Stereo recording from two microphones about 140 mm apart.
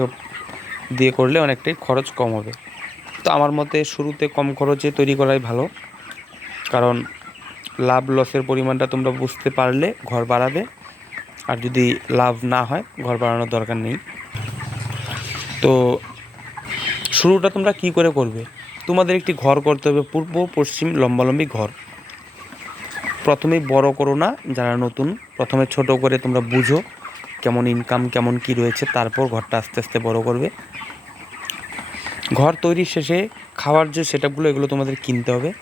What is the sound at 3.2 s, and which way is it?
Speech, centre (ahead or behind).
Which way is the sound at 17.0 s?
10° right (ahead or behind).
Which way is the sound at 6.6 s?
10° right (ahead or behind).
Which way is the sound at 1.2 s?
15° right (ahead or behind).